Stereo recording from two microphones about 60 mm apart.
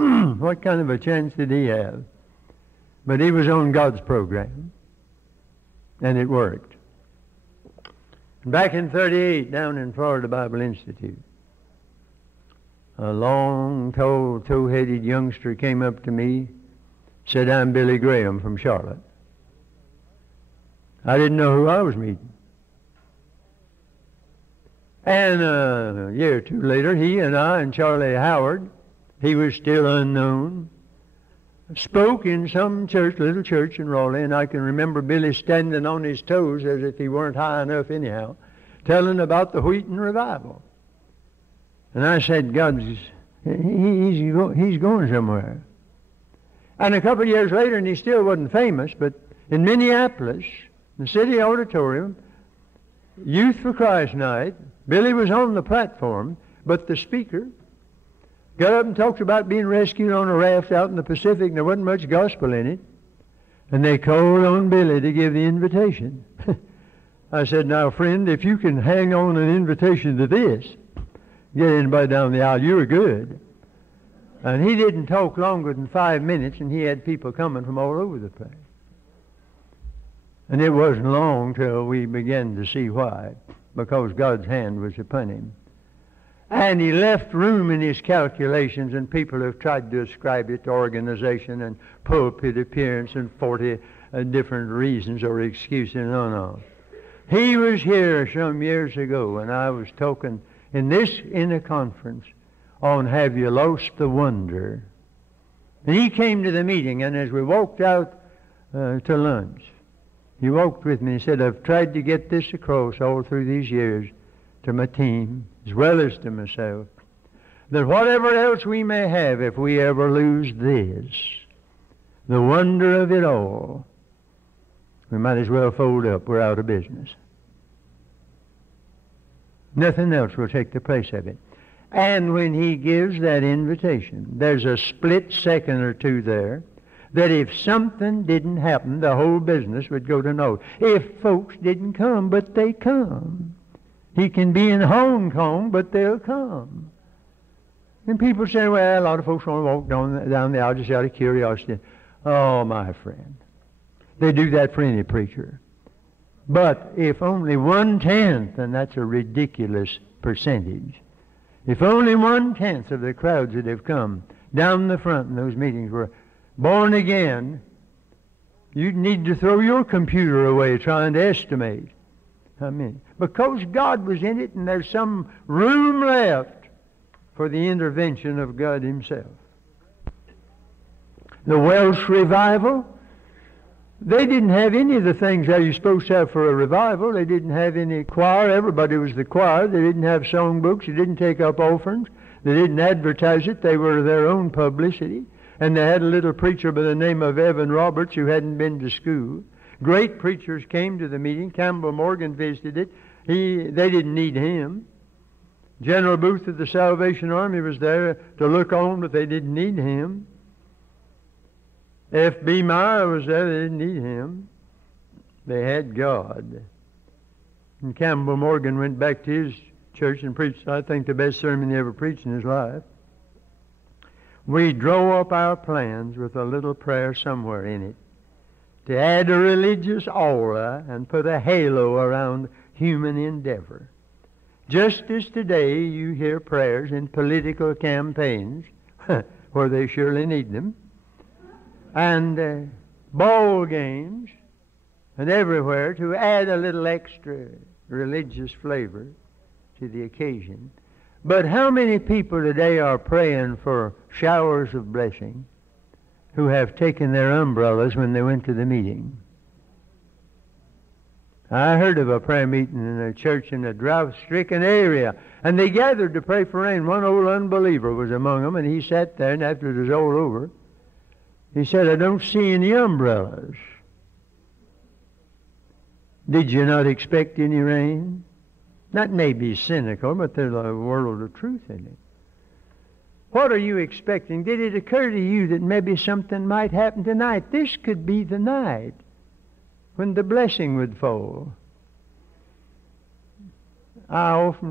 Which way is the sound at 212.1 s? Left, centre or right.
Left.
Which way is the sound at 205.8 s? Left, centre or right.
Left.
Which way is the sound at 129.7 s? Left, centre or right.
Left.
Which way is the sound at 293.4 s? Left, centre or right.
Left.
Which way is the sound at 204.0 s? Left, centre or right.
Left.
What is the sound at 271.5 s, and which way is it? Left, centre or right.
A man's voice, left.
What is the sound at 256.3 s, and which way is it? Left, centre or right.
A man's voice, left.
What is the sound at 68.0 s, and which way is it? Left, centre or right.
A man's voice, left.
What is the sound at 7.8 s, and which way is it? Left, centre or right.
Speech, left.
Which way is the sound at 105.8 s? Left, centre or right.
Left.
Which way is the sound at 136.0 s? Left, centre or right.
Left.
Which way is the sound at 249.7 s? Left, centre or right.
Left.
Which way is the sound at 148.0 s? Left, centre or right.
Left.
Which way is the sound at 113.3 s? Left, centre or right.
Left.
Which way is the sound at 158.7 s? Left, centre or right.
Left.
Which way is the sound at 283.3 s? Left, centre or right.
Left.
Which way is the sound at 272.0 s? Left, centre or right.
Left.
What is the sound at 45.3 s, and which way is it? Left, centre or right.
A man's voice, left.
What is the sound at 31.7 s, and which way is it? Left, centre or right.
A man's voice, left.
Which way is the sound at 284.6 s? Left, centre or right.
Left.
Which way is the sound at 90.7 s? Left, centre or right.
Left.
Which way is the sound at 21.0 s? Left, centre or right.
Left.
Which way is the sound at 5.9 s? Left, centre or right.
Left.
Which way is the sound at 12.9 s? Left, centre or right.
Left.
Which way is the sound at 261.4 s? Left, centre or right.
Left.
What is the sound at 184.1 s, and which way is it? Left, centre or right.
A man's voice, left.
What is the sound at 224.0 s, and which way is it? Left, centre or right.
A man's voice, left.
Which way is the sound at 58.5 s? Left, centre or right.
Left.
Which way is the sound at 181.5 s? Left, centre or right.
Left.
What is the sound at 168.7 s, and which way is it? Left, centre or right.
A man's voice, left.